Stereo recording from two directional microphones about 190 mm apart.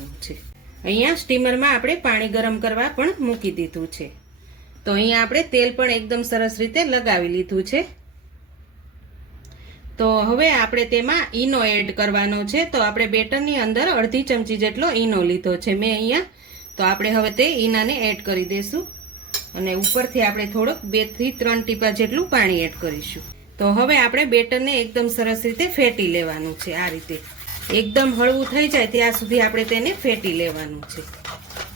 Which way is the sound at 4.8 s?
55° right (ahead or behind).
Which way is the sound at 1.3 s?
50° right (ahead or behind).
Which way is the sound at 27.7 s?
55° right (ahead or behind).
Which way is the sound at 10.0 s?
55° right (ahead or behind).